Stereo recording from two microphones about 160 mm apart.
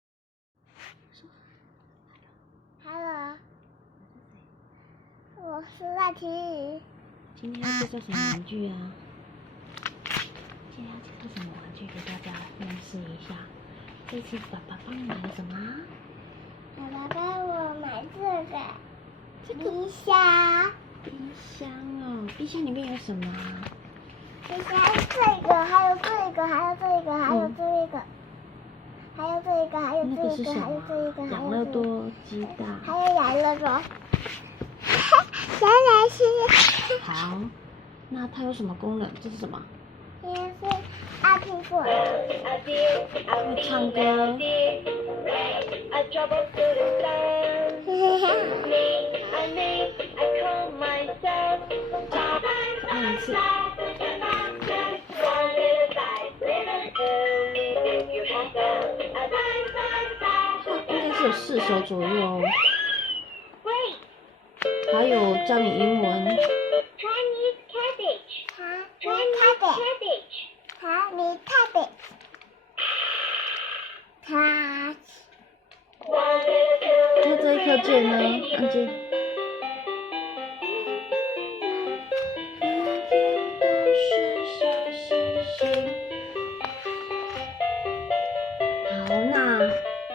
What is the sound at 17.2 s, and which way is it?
A child's voice, 25° right (ahead or behind).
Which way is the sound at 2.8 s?
25° right (ahead or behind).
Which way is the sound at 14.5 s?
35° right (ahead or behind).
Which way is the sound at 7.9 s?
30° right (ahead or behind).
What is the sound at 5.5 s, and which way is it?
A child's voice, 25° right (ahead or behind).